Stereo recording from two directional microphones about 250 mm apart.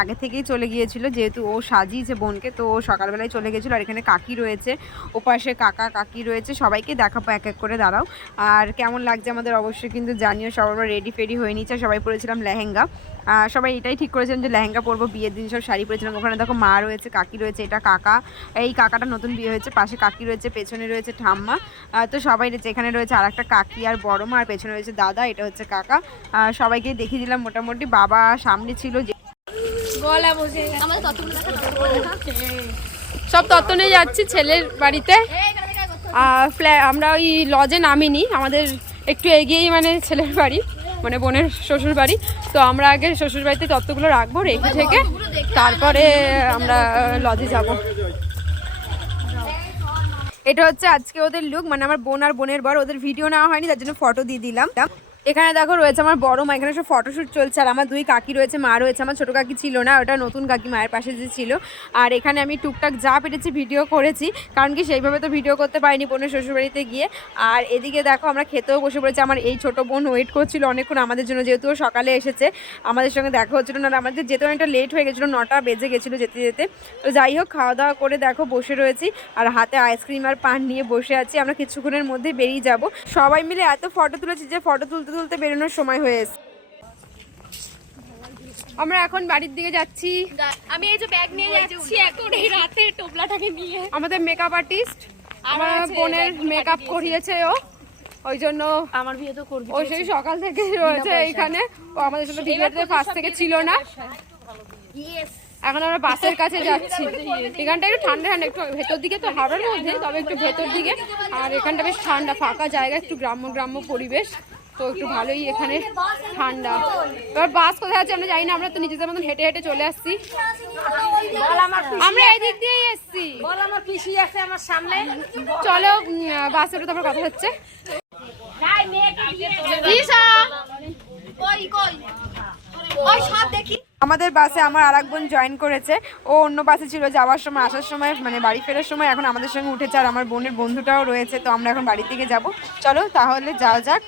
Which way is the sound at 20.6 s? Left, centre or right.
Left.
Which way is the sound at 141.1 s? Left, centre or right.
Centre.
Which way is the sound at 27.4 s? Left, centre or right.
Left.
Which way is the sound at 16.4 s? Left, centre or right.
Left.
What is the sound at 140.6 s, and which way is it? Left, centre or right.
Speech, left.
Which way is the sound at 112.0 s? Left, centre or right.
Centre.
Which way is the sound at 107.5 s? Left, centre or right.
Centre.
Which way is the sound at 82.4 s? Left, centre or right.
Centre.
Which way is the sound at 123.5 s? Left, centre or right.
Centre.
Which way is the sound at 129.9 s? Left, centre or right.
Centre.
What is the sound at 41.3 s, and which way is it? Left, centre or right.
Speech, centre.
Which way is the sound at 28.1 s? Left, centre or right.
Left.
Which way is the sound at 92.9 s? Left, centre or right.
Centre.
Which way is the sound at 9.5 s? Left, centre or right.
Left.